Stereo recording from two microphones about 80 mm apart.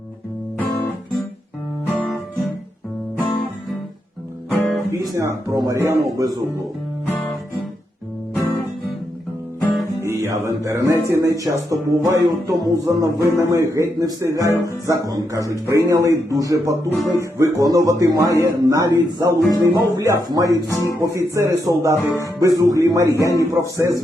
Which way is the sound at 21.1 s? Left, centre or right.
Right.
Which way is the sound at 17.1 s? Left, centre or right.
Right.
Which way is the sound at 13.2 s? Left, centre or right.
Right.